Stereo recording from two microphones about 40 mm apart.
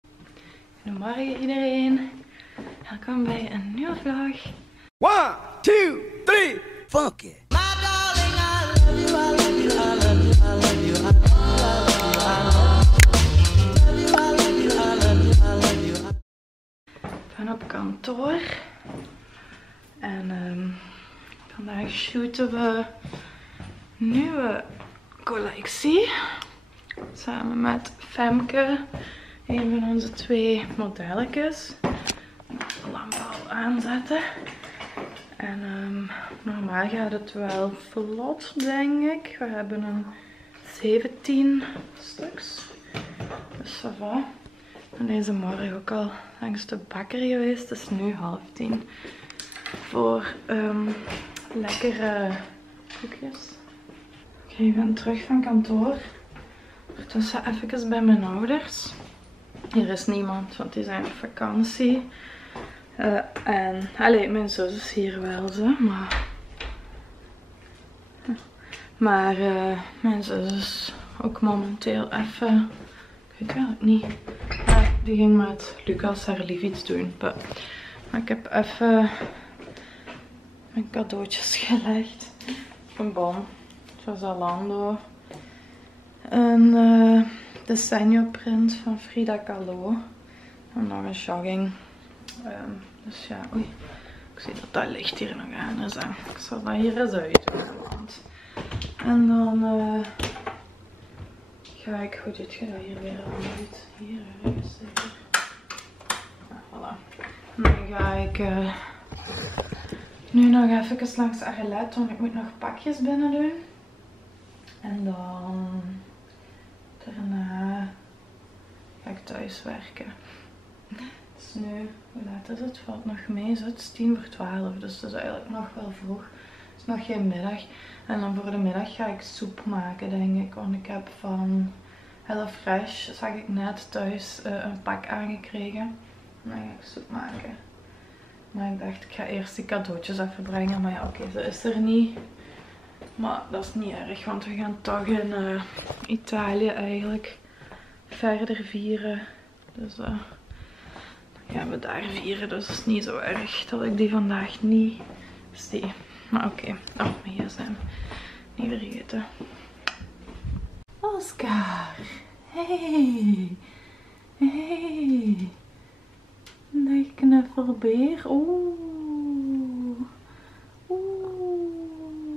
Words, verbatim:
Goedemorgen iedereen. Welkom bij een nieuwe vlog. one, two, three, fuck it. My darling, I love you, I love you, I love you, I love you, I love you, I love you, I love you, I love you. Ik ben op kantoor. En um, vandaag shooten we nieuwe collectie. Samen met Femke. Een van onze twee modelletjes. De lamp al aanzetten. En um, normaal gaat het wel vlot, denk ik. We hebben een zeventien stuks. Dus ça va. En deze morgen ook al langs de bakker geweest. Het is nu half tien. Voor um, lekkere koekjes. Oké, okay, ik ben terug van kantoor. Ondertussen even bij mijn ouders. Hier is niemand, want die zijn op vakantie. Uh, en, allee, mijn zus is hier wel, ze, maar... Maar uh, mijn zus is ook momenteel even... Ik weet wel niet. Ja, die ging met Lucas haar lief iets doen. But, maar ik heb even mijn cadeautjes gelegd. Op een bon. Van Zalando. En uh, de Senio print van Frida Kahlo. En nog een jogging. Um, dus ja, oei. Ik zie dat dat licht hier nog aan is. Hè. Ik zal dat hier eens uit doen. En dan uh, ga ik... Hoe dit gaat hier weer aan uit? Hier ergens zeker. Ja, voilà. En dan ga ik uh, nu nog even langs Arlette, want ik moet nog pakjes binnen doen. En dan daarna ga ik thuis werken. Dus nu, hoe laat is het? Valt nog mee. Het is tien voor twaalf, dus dat is eigenlijk nog wel vroeg. Het is nog geen middag. En dan voor de middag ga ik soep maken, denk ik. Want ik heb van HelloFresh, zag ik net thuis, uh, een pak aangekregen. En dan ga ik soep maken. Maar ik dacht, ik ga eerst die cadeautjes even brengen. Maar ja, oké, okay, dat is er niet. Maar dat is niet erg, want we gaan toch in uh, Italië eigenlijk verder vieren. Dus uh, dan gaan we daar vieren. Dus het is niet zo erg dat ik die vandaag niet zie. Maar oké, okay. Oh, mijn gsm. Niet vergeten. Oscar! Hey! Hey! Dag knuffelbeer. Oeh! Oeh!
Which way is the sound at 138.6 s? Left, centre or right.
Centre.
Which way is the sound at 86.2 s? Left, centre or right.
Left.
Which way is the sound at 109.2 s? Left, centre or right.
Left.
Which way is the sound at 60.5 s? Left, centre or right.
Centre.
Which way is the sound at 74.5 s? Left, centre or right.
Centre.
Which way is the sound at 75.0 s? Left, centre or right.
Centre.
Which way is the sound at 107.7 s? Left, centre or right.
Centre.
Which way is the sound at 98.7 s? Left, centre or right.
Centre.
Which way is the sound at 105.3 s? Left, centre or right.
Left.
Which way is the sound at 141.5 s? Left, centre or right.
Centre.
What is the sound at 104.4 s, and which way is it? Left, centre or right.
Speech, left.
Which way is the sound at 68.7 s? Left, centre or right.
Centre.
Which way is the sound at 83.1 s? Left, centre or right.
Centre.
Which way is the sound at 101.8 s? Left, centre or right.
Centre.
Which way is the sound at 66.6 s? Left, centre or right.
Left.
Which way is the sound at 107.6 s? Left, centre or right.
Centre.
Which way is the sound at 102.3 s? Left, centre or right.
Left.